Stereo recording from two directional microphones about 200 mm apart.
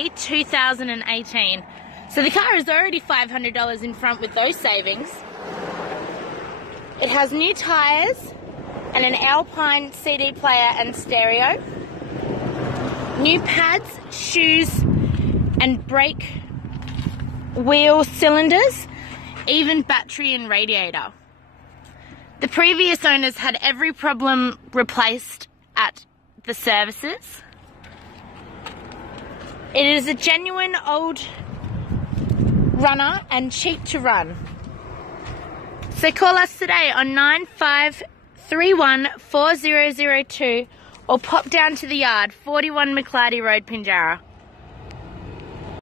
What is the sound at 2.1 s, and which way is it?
A woman's voice, 20° left (ahead or behind).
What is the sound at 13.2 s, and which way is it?
A woman's voice, 30° left (ahead or behind).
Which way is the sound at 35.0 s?
45° left (ahead or behind).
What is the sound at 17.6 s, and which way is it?
A woman's voice, 10° left (ahead or behind).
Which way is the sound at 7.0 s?
20° left (ahead or behind).